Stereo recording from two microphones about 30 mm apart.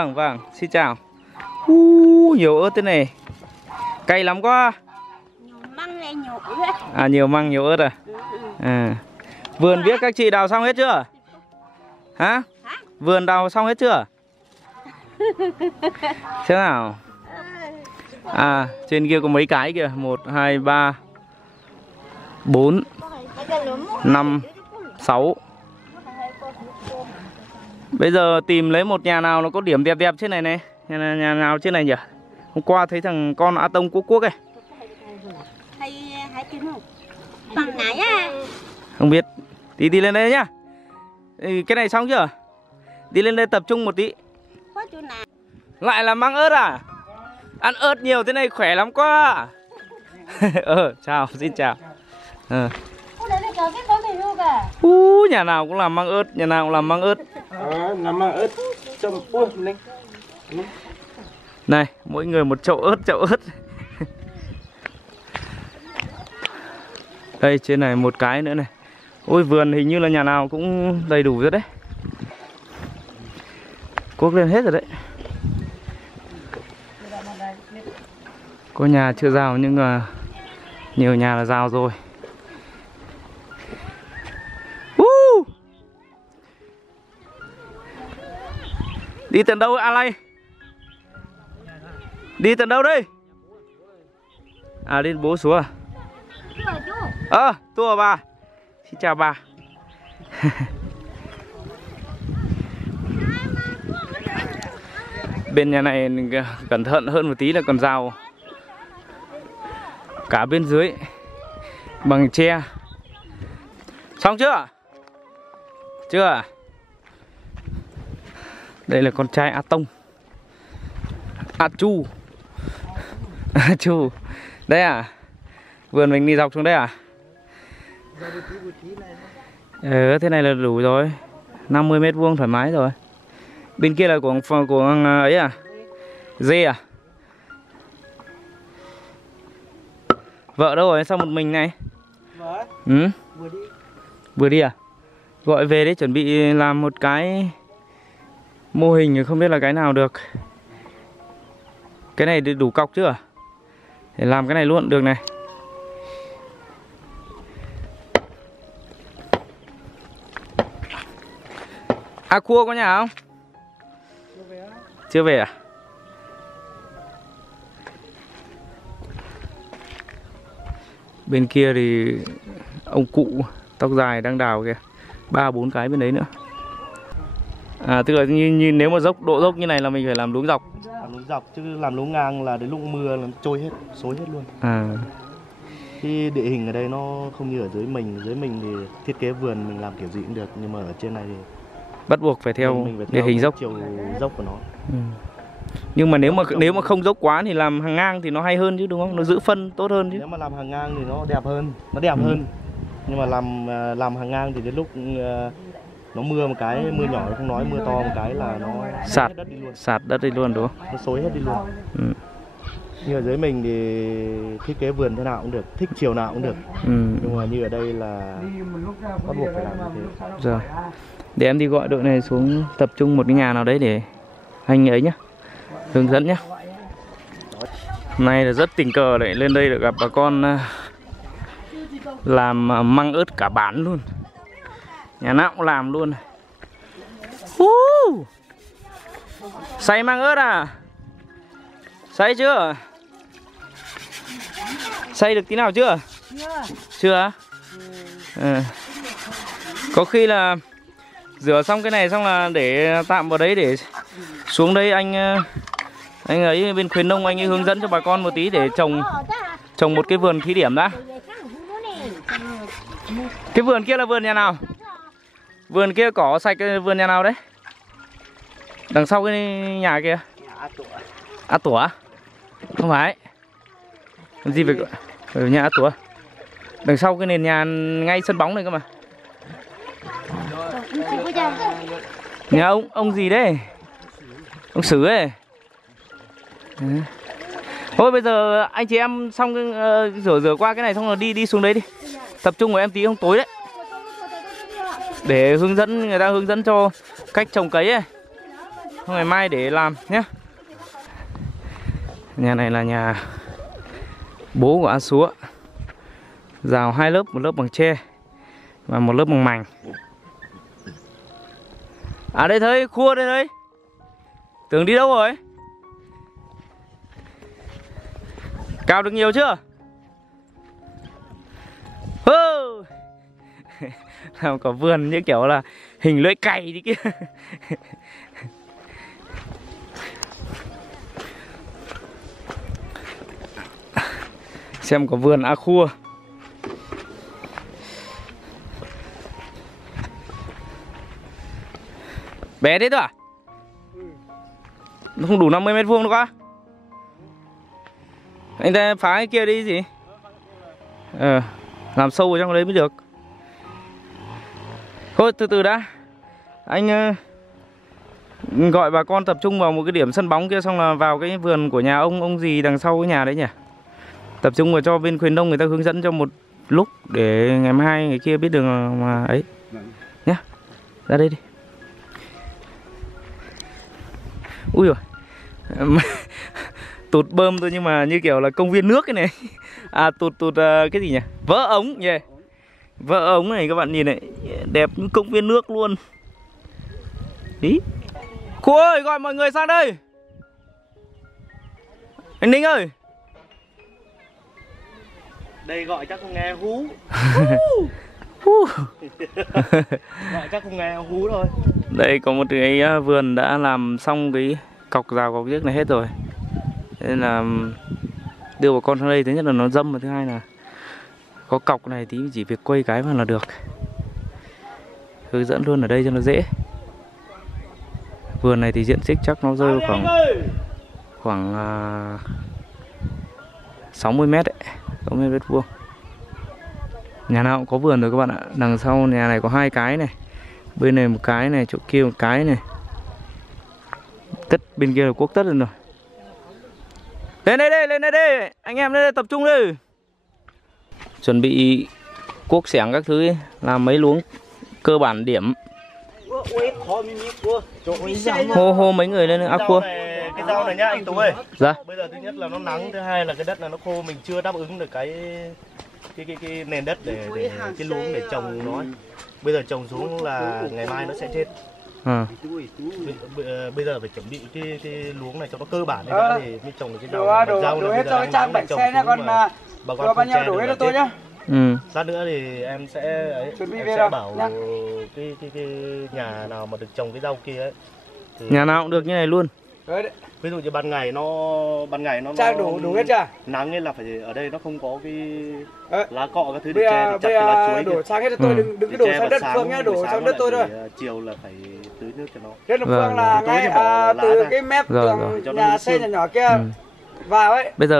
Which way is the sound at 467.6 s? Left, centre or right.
Centre.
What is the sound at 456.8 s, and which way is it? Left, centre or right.
Speech, centre.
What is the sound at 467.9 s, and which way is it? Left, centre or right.
Speech, centre.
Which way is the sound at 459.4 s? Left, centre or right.
Centre.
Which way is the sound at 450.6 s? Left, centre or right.
Centre.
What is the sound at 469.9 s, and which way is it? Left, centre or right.
Speech, centre.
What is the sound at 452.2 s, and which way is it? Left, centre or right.
Speech, centre.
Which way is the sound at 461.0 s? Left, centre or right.
Centre.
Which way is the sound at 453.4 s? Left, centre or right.
Centre.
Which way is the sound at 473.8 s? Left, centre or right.
Right.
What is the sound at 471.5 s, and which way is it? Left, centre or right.
Speech, centre.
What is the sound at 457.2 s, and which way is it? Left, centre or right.
Speech, centre.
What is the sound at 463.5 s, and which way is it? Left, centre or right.
Speech, centre.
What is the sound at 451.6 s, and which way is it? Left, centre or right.
Speech, centre.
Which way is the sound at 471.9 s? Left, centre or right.
Centre.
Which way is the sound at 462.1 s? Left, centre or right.
Centre.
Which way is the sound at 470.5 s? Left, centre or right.
Centre.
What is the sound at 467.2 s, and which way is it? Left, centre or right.
Speech, centre.